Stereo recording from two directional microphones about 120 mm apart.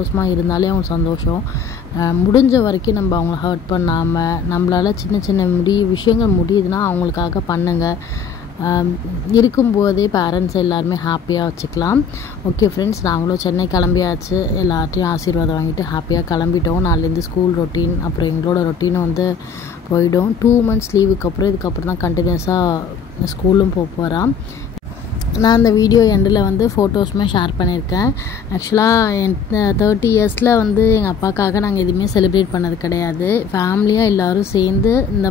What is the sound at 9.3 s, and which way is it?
Speech, 30° left (ahead or behind).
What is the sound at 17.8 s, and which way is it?
A woman's voice, 35° left (ahead or behind).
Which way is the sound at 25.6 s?
30° left (ahead or behind).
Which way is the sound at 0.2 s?
30° left (ahead or behind).